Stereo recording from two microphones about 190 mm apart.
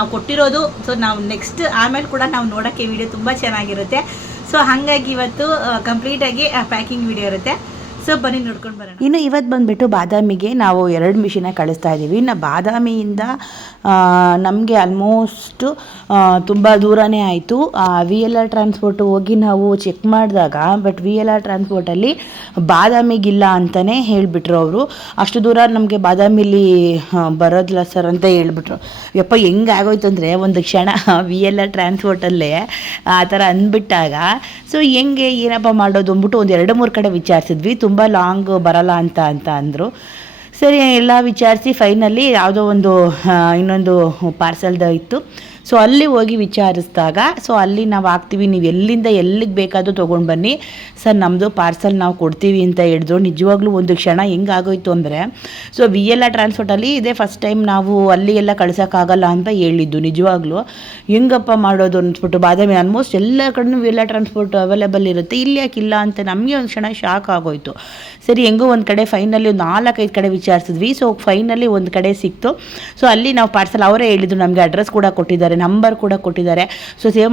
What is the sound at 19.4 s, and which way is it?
Speech, 15° left (ahead or behind).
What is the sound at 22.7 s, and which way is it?
A woman's voice, 5° right (ahead or behind).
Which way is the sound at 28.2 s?
15° right (ahead or behind).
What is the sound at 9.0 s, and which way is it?
Speech, 5° right (ahead or behind).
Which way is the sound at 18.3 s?
20° left (ahead or behind).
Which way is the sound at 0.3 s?
5° left (ahead or behind).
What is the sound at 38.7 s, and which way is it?
A woman's voice, 10° right (ahead or behind).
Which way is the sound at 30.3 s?
Centre (ahead or behind).